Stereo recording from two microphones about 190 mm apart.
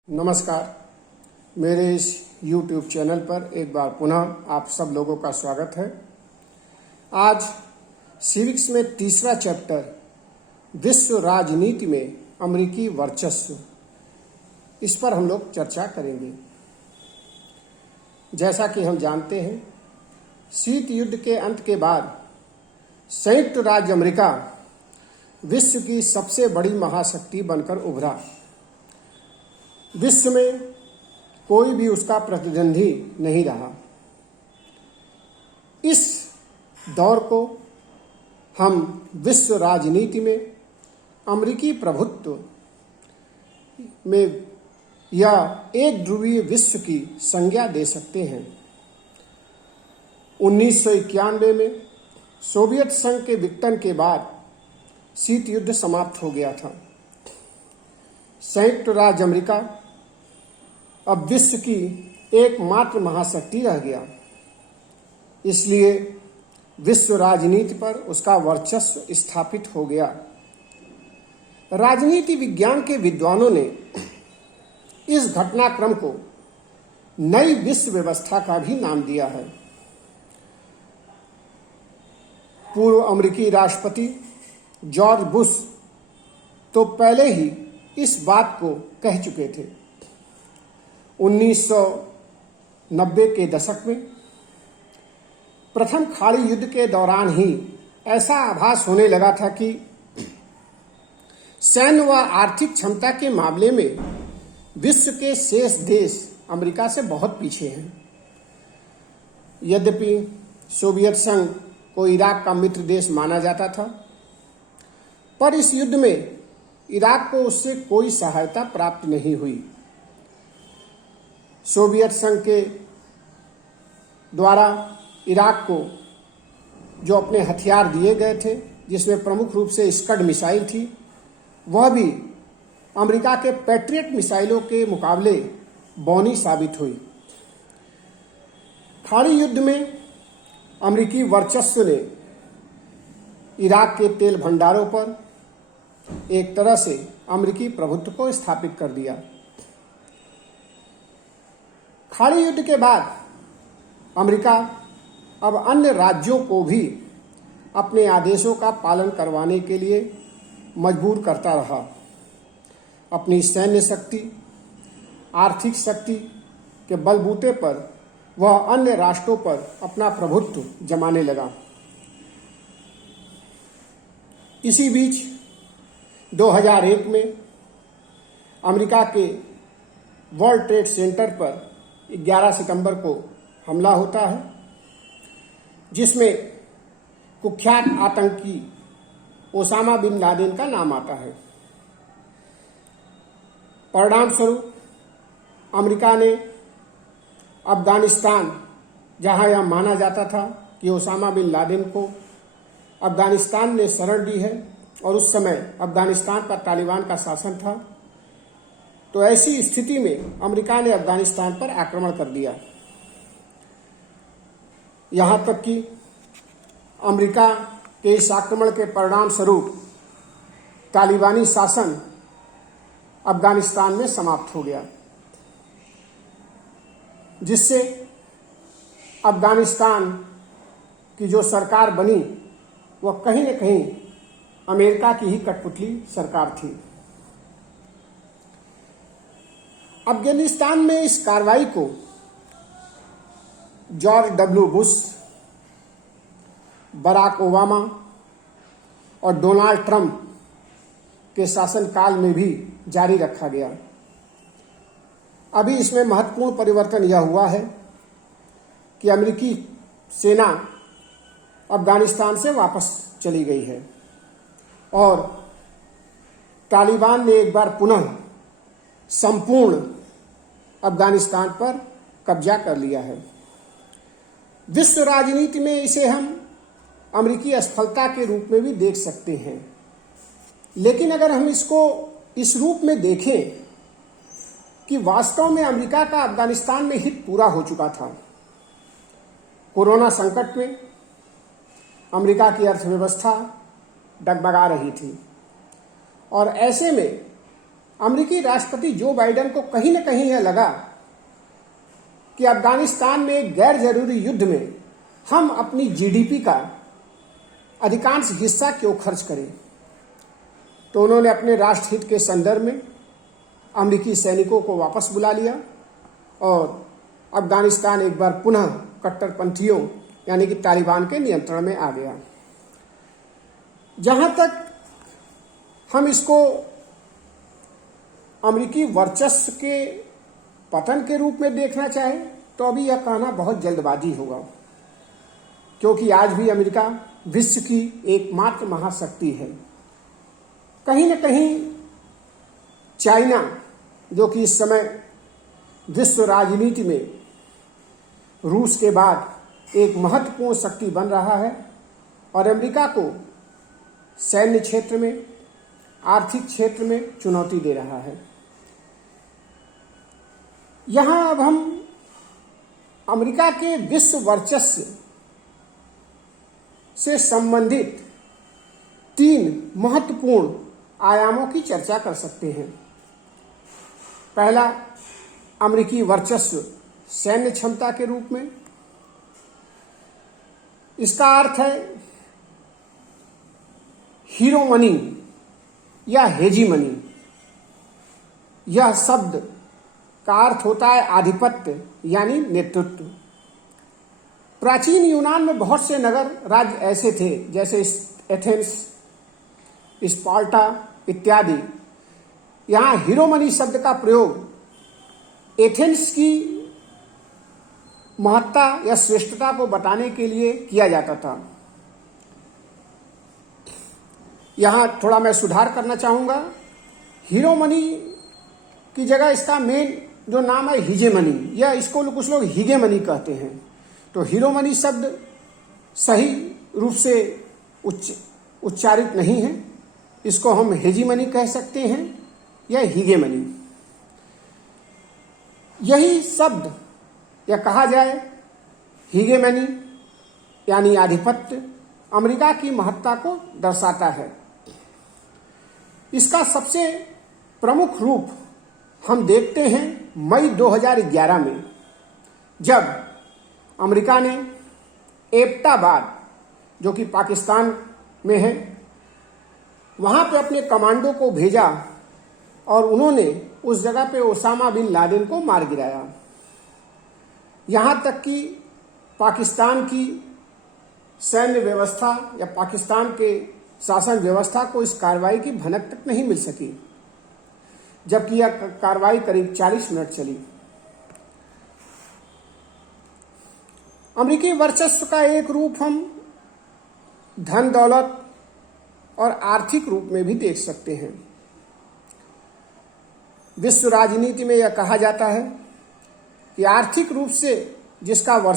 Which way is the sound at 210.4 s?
35° right (ahead or behind).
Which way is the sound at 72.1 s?
20° left (ahead or behind).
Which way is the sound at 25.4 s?
20° right (ahead or behind).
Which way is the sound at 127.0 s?
20° right (ahead or behind).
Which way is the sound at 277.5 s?
20° right (ahead or behind).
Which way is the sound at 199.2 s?
35° right (ahead or behind).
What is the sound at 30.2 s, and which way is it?
A man's voice, 20° right (ahead or behind).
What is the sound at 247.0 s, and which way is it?
A woman's voice, 25° right (ahead or behind).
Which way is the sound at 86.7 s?
20° right (ahead or behind).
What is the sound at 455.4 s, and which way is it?
Speech, 25° right (ahead or behind).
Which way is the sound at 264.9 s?
45° right (ahead or behind).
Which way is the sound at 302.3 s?
30° right (ahead or behind).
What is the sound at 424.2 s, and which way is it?
A woman's voice, 20° right (ahead or behind).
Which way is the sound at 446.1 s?
25° right (ahead or behind).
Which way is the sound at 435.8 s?
25° right (ahead or behind).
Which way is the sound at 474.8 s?
20° right (ahead or behind).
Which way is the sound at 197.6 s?
35° right (ahead or behind).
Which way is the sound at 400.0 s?
25° right (ahead or behind).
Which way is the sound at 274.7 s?
20° right (ahead or behind).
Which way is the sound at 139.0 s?
30° right (ahead or behind).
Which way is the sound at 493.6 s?
25° right (ahead or behind).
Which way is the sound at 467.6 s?
25° right (ahead or behind).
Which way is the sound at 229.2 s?
25° right (ahead or behind).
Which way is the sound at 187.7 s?
35° right (ahead or behind).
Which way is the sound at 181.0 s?
35° right (ahead or behind).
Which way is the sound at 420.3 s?
25° right (ahead or behind).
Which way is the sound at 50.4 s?
20° right (ahead or behind).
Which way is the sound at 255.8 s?
20° right (ahead or behind).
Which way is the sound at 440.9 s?
25° right (ahead or behind).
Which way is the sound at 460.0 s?
30° right (ahead or behind).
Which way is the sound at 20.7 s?
20° right (ahead or behind).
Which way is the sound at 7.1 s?
25° right (ahead or behind).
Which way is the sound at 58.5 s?
20° right (ahead or behind).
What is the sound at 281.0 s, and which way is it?
A woman's voice, 20° right (ahead or behind).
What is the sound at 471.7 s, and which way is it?
Speech, 30° right (ahead or behind).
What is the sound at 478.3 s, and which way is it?
A woman's voice, 25° right (ahead or behind).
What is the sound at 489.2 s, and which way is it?
A woman's voice, 20° right (ahead or behind).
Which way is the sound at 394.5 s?
25° right (ahead or behind).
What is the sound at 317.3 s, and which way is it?
A man's voice, 30° right (ahead or behind).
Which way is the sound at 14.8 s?
20° right (ahead or behind).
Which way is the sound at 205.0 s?
35° right (ahead or behind).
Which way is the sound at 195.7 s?
35° right (ahead or behind).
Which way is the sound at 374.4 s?
35° right (ahead or behind).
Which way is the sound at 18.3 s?
25° right (ahead or behind).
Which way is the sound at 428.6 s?
20° right (ahead or behind).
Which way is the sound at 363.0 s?
25° right (ahead or behind).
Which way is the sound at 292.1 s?
25° right (ahead or behind).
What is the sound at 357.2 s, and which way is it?
A man's voice, 25° right (ahead or behind).